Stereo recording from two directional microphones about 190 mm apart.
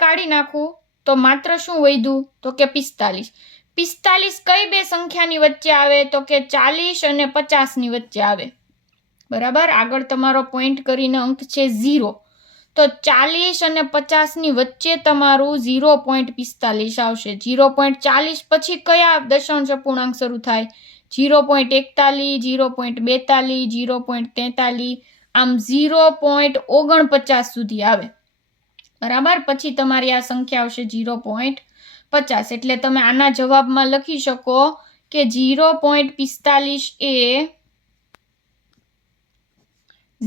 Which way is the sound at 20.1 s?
35° left (ahead or behind).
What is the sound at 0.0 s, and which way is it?
Speech, 35° left (ahead or behind).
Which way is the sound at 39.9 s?
35° left (ahead or behind).